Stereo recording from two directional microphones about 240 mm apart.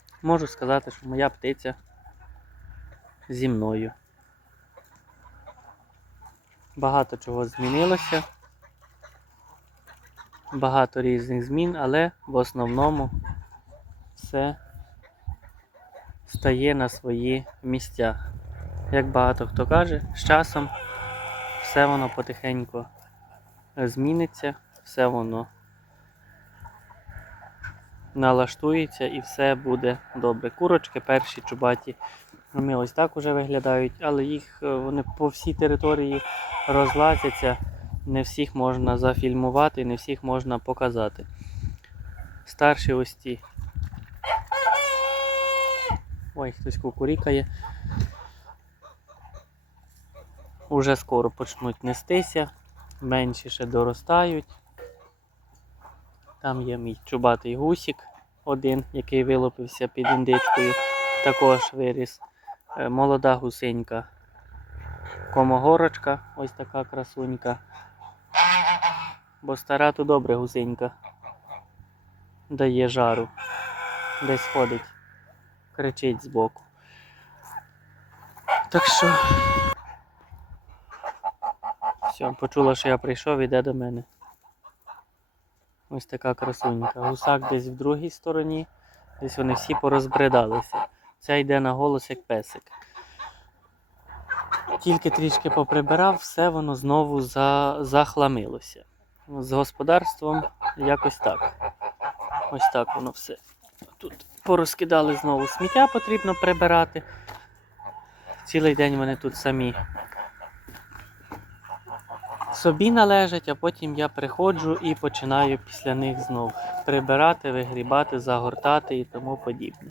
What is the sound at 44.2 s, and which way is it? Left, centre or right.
Chicken, centre.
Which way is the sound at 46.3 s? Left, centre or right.
Centre.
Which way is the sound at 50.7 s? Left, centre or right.
Centre.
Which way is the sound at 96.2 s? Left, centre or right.
Centre.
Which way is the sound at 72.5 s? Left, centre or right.
Centre.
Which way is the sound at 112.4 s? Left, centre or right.
Centre.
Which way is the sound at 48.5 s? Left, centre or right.
Right.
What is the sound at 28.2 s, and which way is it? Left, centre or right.
Speech, centre.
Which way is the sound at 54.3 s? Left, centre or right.
Left.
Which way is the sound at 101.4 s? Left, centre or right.
Right.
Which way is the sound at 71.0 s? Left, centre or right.
Right.